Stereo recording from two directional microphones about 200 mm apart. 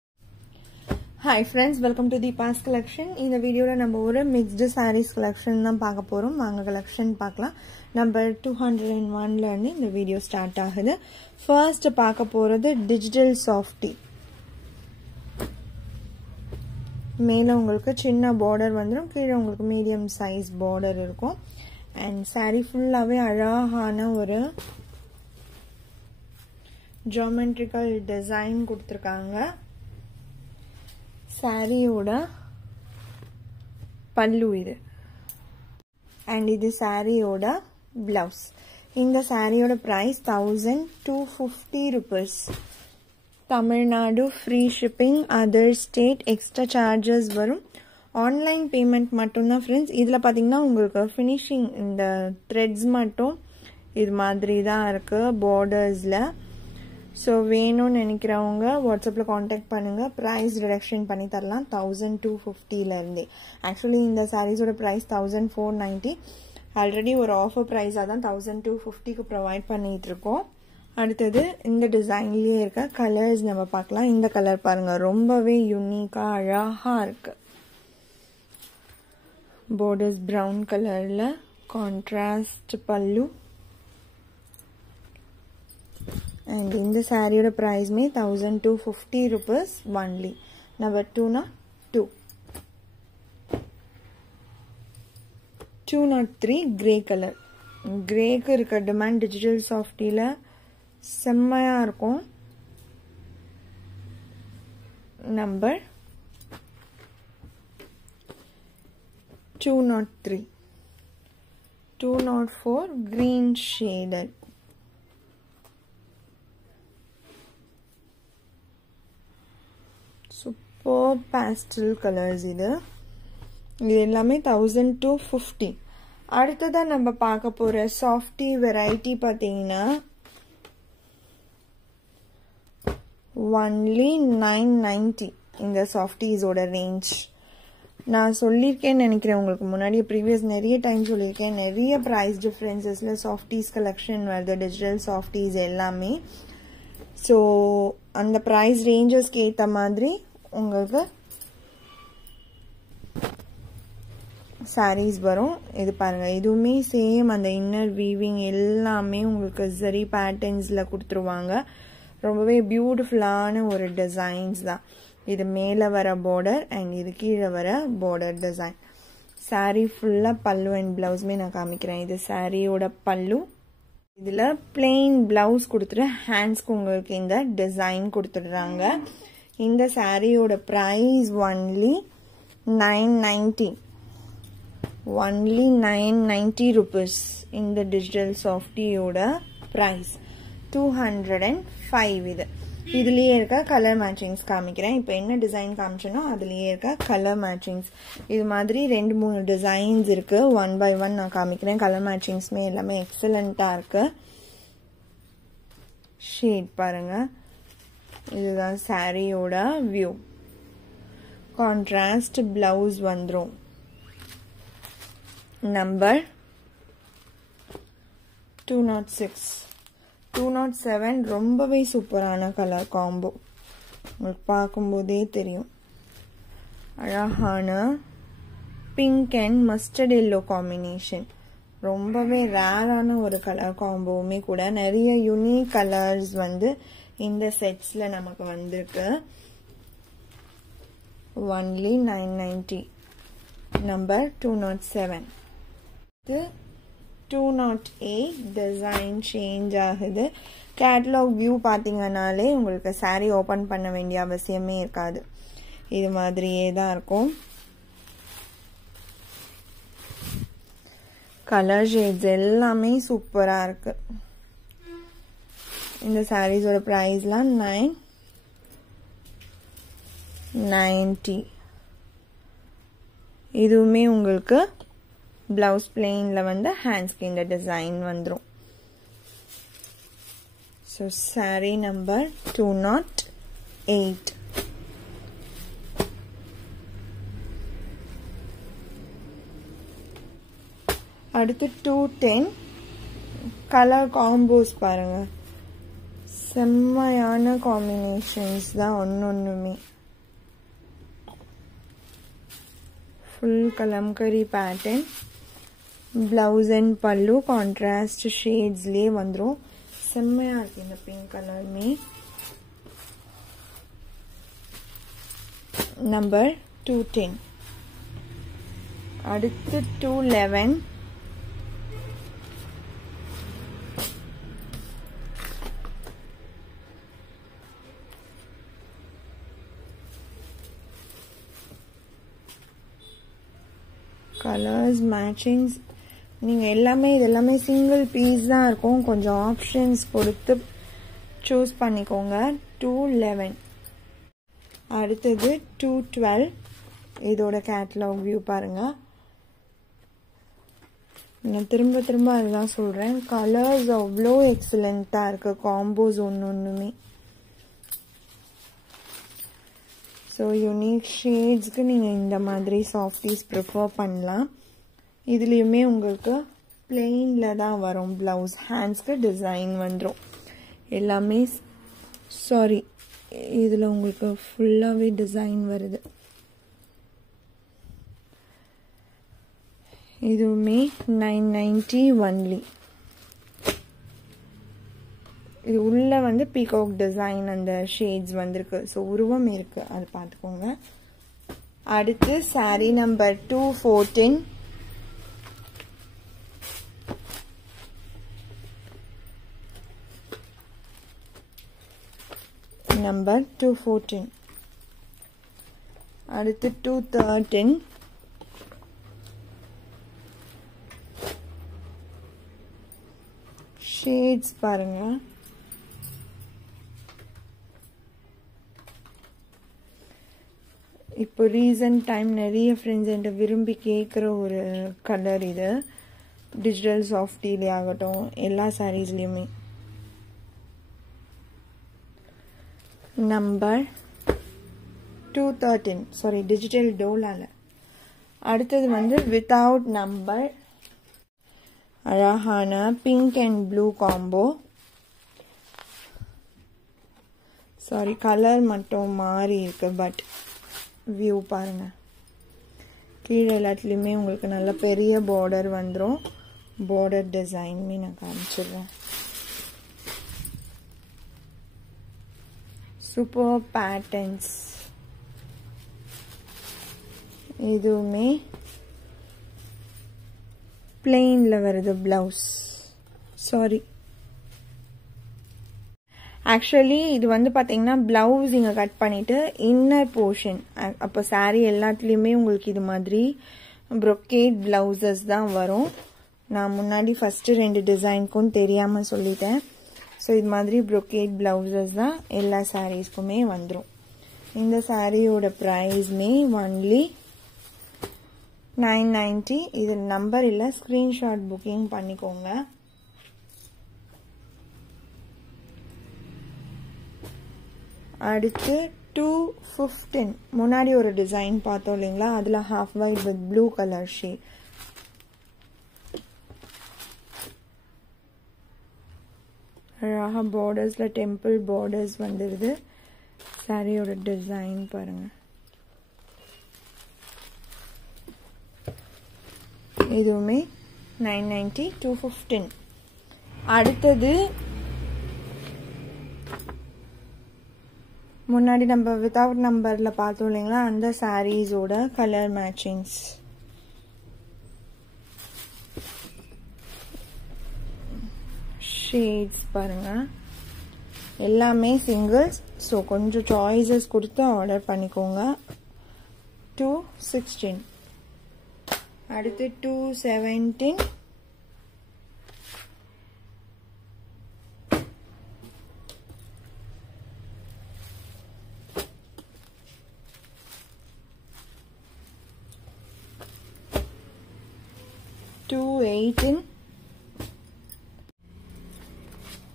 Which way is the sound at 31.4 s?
25° left (ahead or behind).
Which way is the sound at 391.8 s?
25° left (ahead or behind).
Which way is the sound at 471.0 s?
10° left (ahead or behind).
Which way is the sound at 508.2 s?
5° left (ahead or behind).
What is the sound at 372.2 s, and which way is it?
Speech, 25° right (ahead or behind).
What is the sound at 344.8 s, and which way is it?
A woman's voice, 30° left (ahead or behind).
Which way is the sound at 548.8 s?
10° left (ahead or behind).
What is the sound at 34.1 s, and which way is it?
A woman's voice, 5° left (ahead or behind).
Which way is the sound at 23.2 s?
15° left (ahead or behind).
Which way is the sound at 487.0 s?
25° left (ahead or behind).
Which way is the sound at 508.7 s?
25° left (ahead or behind).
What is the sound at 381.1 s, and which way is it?
Speech, 10° right (ahead or behind).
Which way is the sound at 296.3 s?
25° left (ahead or behind).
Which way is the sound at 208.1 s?
35° left (ahead or behind).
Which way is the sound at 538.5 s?
10° left (ahead or behind).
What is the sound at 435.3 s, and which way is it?
A woman's voice, 10° left (ahead or behind).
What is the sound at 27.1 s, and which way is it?
A woman's voice, 30° left (ahead or behind).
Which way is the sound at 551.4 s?
25° left (ahead or behind).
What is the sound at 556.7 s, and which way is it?
A woman's voice, 15° left (ahead or behind).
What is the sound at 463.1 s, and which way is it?
Speech, 10° left (ahead or behind).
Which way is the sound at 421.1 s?
10° left (ahead or behind).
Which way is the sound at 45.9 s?
5° left (ahead or behind).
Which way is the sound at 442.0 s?
25° left (ahead or behind).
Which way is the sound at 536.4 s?
5° right (ahead or behind).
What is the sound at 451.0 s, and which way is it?
Speech, 15° left (ahead or behind).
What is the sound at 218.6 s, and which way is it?
A woman's voice, 25° left (ahead or behind).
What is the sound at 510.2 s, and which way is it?
A woman's voice, 15° left (ahead or behind).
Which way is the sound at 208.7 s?
15° left (ahead or behind).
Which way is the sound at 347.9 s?
10° left (ahead or behind).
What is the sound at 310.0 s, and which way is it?
Speech, 35° left (ahead or behind).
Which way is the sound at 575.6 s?
30° left (ahead or behind).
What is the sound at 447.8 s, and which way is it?
Speech, 25° left (ahead or behind).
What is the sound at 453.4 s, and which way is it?
Speech, 30° left (ahead or behind).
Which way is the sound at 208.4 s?
20° left (ahead or behind).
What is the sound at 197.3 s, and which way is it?
A woman's voice, 15° left (ahead or behind).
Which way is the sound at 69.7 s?
20° left (ahead or behind).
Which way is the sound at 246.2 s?
25° left (ahead or behind).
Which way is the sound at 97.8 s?
10° left (ahead or behind).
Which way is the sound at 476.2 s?
10° left (ahead or behind).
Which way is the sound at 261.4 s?
5° left (ahead or behind).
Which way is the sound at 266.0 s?
10° left (ahead or behind).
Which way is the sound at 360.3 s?
10° left (ahead or behind).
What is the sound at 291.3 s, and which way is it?
A woman's voice, 30° left (ahead or behind).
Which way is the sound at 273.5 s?
10° left (ahead or behind).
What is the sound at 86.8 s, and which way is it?
A woman's voice, 20° left (ahead or behind).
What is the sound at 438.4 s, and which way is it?
A woman's voice, 5° right (ahead or behind).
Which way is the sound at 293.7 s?
15° left (ahead or behind).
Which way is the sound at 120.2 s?
10° left (ahead or behind).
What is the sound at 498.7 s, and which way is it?
A woman's voice, 15° left (ahead or behind).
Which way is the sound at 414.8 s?
35° left (ahead or behind).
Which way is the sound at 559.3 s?
50° left (ahead or behind).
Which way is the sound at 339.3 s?
5° left (ahead or behind).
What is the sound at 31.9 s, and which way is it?
A woman's voice, 10° left (ahead or behind).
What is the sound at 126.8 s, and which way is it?
Speech, 5° left (ahead or behind).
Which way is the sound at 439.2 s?
15° left (ahead or behind).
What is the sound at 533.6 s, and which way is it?
A woman's voice, 25° left (ahead or behind).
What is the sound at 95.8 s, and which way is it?
A woman's voice, 30° left (ahead or behind).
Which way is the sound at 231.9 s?
15° left (ahead or behind).